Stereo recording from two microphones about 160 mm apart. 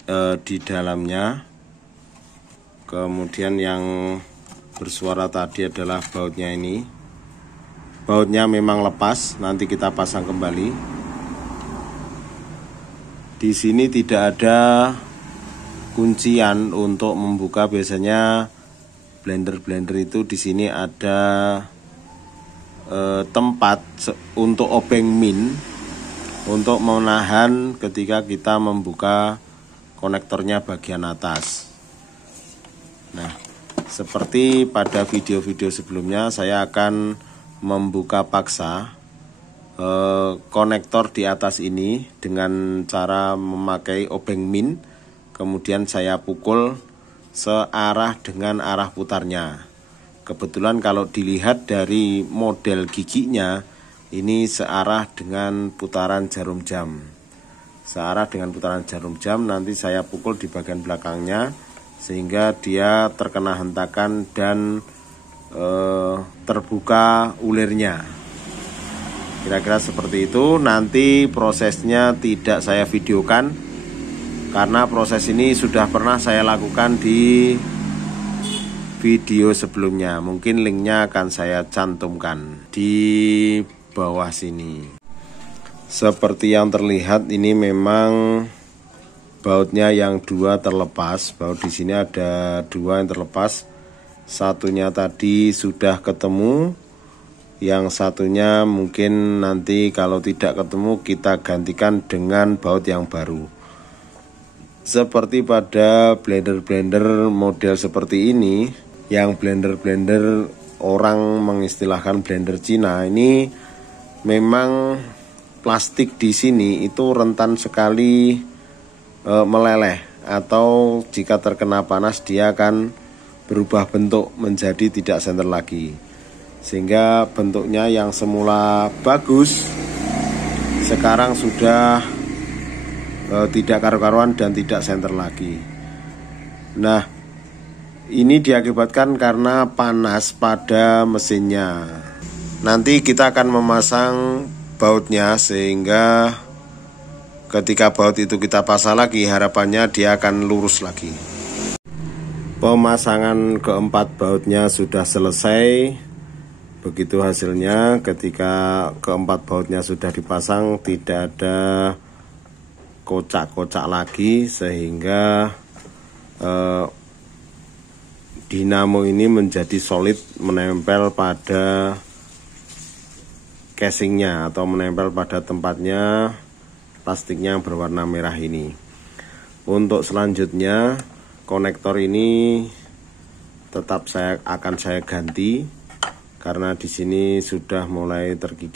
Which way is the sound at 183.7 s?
15° right (ahead or behind).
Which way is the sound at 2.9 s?
Centre (ahead or behind).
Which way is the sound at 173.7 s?
10° right (ahead or behind).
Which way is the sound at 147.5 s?
5° right (ahead or behind).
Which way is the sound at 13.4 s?
Centre (ahead or behind).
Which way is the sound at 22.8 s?
5° right (ahead or behind).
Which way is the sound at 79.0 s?
10° right (ahead or behind).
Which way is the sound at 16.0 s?
5° right (ahead or behind).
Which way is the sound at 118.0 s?
5° right (ahead or behind).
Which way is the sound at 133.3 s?
5° right (ahead or behind).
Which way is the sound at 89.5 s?
5° right (ahead or behind).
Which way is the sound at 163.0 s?
15° right (ahead or behind).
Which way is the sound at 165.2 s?
15° right (ahead or behind).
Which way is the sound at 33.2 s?
Centre (ahead or behind).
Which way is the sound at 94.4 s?
Centre (ahead or behind).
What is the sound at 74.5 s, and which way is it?
Speech, 10° right (ahead or behind).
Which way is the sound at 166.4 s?
15° right (ahead or behind).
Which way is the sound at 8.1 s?
10° right (ahead or behind).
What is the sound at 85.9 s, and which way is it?
Speech, centre (ahead or behind).